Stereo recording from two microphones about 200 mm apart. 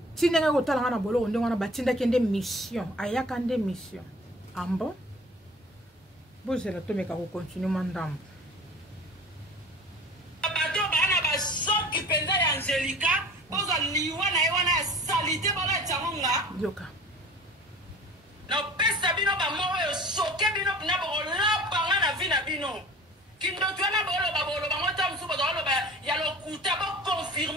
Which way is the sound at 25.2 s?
20° right (ahead or behind).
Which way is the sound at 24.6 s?
20° right (ahead or behind).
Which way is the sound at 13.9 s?
20° right (ahead or behind).